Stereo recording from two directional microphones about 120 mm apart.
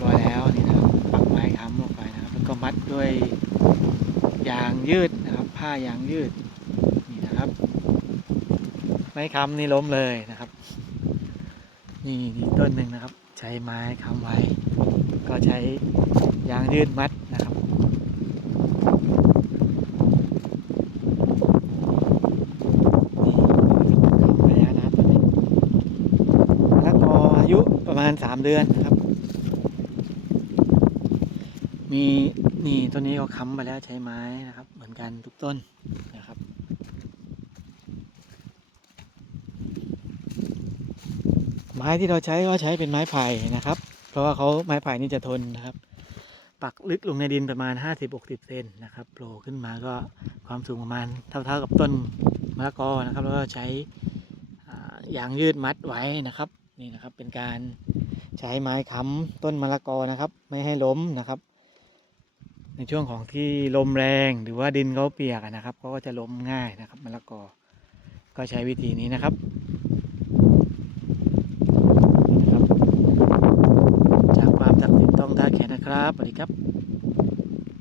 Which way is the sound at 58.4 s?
30° right (ahead or behind).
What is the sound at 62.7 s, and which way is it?
Speech, 30° right (ahead or behind).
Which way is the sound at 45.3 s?
45° right (ahead or behind).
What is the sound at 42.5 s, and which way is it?
Speech, 35° right (ahead or behind).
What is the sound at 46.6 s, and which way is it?
Speech, 20° right (ahead or behind).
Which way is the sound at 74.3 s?
30° right (ahead or behind).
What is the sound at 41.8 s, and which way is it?
Speech, 25° right (ahead or behind).